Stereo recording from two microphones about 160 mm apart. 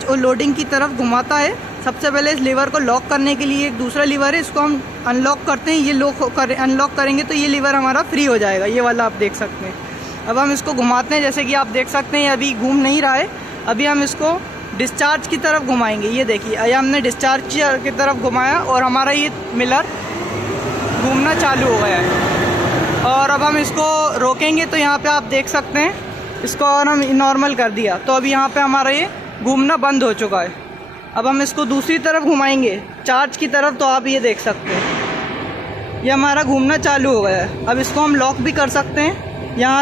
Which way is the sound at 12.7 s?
25° left (ahead or behind).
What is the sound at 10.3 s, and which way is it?
Speech, centre (ahead or behind).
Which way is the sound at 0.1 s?
Centre (ahead or behind).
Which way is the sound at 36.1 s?
5° left (ahead or behind).